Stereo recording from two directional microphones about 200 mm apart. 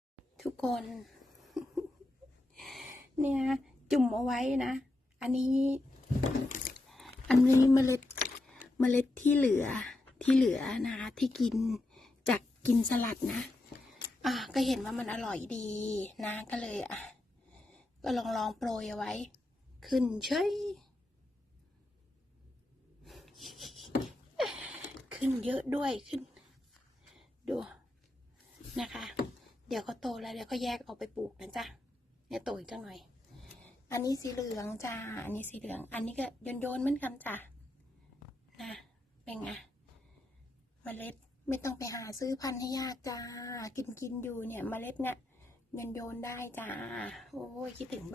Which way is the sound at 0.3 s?
Centre (ahead or behind).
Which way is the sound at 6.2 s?
40° left (ahead or behind).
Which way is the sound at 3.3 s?
Centre (ahead or behind).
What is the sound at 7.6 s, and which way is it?
Speech, 15° left (ahead or behind).